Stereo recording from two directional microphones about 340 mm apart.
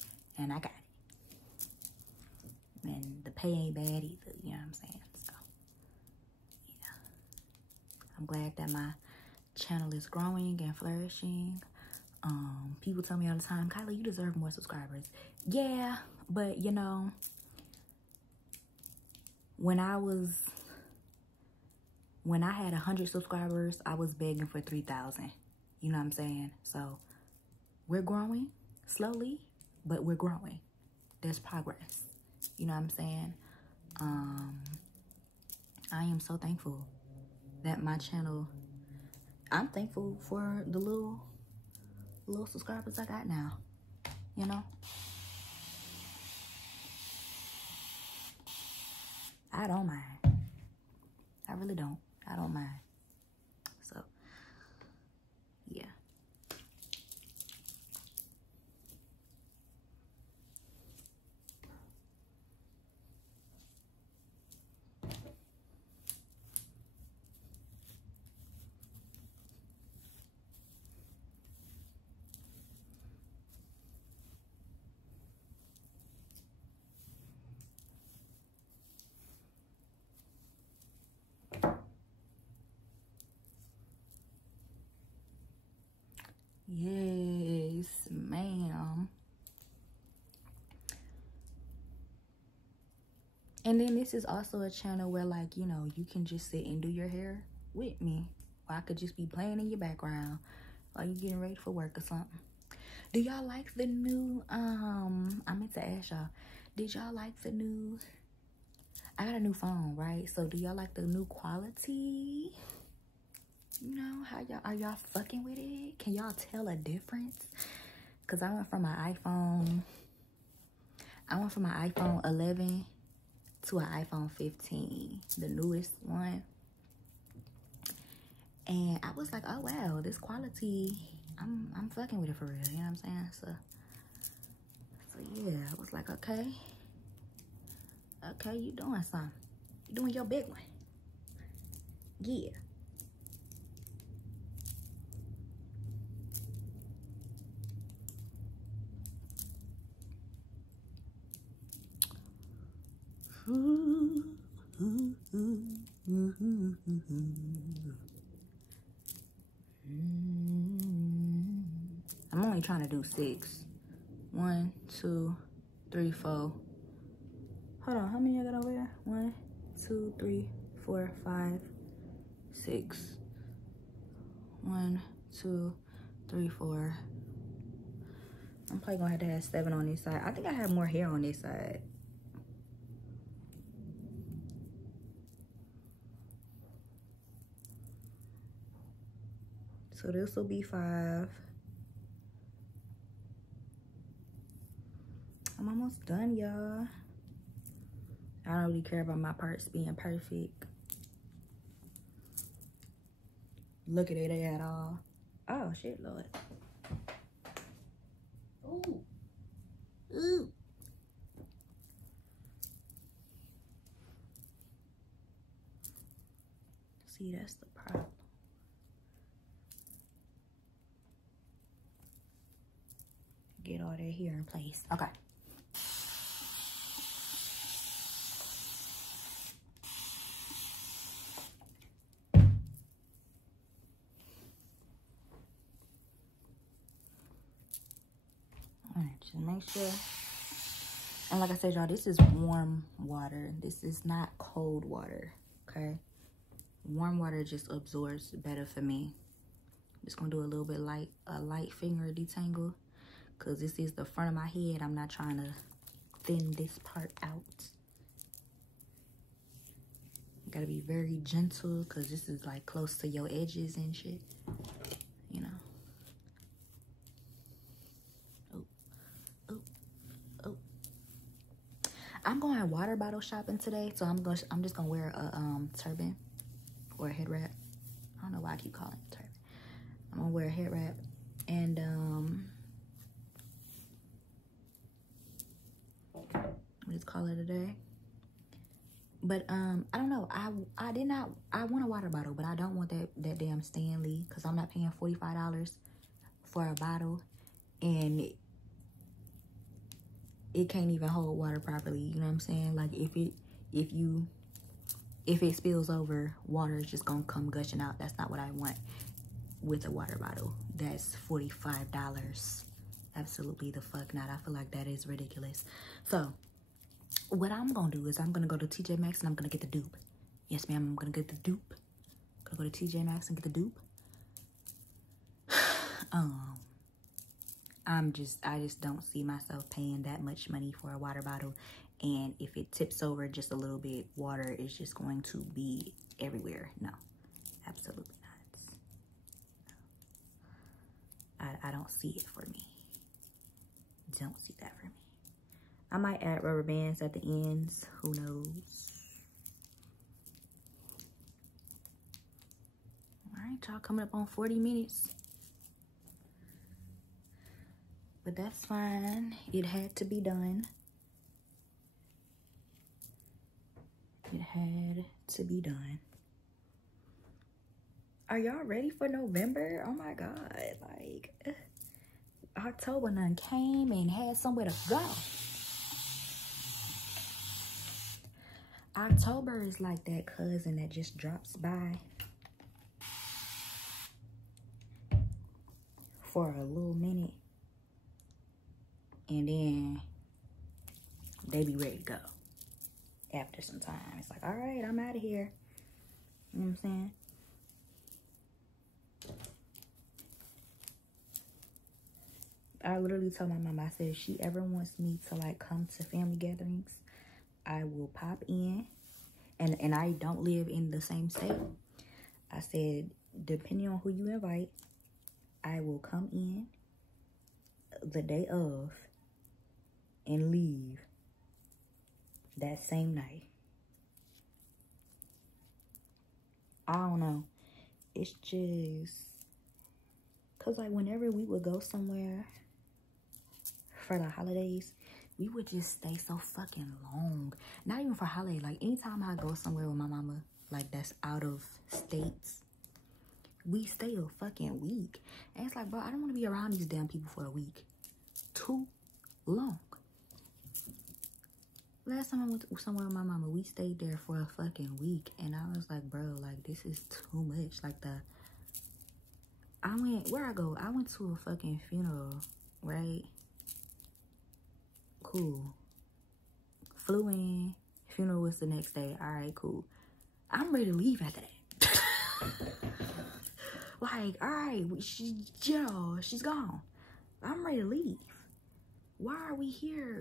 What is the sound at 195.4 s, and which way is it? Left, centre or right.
Speech, centre.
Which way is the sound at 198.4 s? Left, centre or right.
Centre.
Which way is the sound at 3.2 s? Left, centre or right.
Centre.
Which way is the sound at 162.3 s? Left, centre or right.
Centre.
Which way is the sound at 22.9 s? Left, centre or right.
Centre.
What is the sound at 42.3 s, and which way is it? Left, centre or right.
Speech, centre.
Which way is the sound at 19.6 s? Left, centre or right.
Centre.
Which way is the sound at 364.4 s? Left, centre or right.
Centre.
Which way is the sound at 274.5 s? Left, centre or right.
Centre.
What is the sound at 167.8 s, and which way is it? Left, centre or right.
A woman's voice, centre.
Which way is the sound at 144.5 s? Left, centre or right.
Centre.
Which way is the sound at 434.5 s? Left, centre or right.
Centre.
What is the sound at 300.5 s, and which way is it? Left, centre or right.
Speech, centre.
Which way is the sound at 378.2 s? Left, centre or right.
Centre.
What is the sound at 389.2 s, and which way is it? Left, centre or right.
Speech, centre.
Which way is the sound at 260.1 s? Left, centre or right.
Centre.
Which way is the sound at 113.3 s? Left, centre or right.
Centre.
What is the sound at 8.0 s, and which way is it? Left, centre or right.
Speech, centre.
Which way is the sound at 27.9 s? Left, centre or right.
Centre.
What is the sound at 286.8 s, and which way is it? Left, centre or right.
A woman's voice, centre.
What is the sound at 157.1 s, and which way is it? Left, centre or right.
A woman's voice, centre.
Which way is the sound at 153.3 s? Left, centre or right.
Centre.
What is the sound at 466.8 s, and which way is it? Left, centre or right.
Speech, centre.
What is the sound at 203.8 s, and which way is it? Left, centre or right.
A woman's voice, centre.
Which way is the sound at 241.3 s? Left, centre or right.
Centre.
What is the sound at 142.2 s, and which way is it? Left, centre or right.
A woman's voice, centre.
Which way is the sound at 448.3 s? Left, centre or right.
Centre.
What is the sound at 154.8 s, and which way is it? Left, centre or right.
Music, centre.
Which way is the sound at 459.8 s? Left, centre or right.
Centre.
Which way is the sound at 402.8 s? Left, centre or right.
Centre.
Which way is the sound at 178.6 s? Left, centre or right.
Centre.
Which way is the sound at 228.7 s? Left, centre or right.
Centre.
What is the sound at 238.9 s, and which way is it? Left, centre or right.
Whispering, centre.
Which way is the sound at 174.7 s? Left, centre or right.
Centre.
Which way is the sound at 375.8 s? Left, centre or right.
Centre.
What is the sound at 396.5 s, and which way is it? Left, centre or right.
Speech, centre.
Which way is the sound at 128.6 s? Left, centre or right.
Centre.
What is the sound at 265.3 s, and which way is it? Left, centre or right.
Speech, centre.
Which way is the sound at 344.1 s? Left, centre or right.
Centre.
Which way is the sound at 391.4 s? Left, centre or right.
Centre.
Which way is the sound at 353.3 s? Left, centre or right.
Centre.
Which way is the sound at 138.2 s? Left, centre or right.
Centre.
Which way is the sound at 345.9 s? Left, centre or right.
Centre.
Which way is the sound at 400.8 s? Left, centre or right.
Left.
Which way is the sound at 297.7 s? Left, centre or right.
Centre.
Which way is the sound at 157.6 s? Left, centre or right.
Centre.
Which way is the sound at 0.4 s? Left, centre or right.
Centre.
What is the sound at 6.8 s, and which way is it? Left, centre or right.
Whispering, centre.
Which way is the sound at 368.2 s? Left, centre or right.
Centre.